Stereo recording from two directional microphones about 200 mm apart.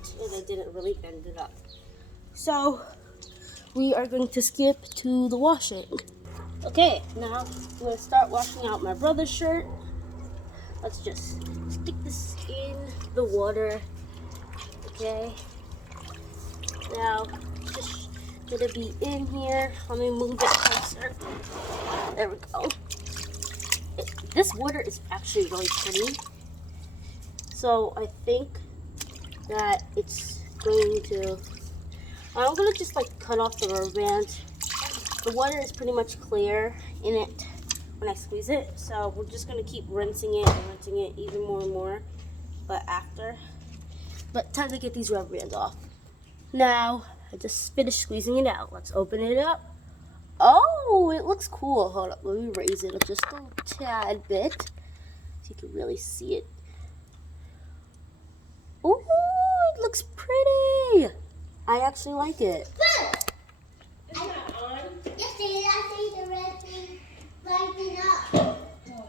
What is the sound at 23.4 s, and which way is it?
Drip, 5° right (ahead or behind).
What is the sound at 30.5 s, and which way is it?
A woman's voice, 5° right (ahead or behind).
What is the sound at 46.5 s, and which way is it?
A woman's voice, 10° right (ahead or behind).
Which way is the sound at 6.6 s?
25° right (ahead or behind).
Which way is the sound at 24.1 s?
20° left (ahead or behind).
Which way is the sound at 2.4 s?
15° left (ahead or behind).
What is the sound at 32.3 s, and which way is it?
A woman's voice, 5° right (ahead or behind).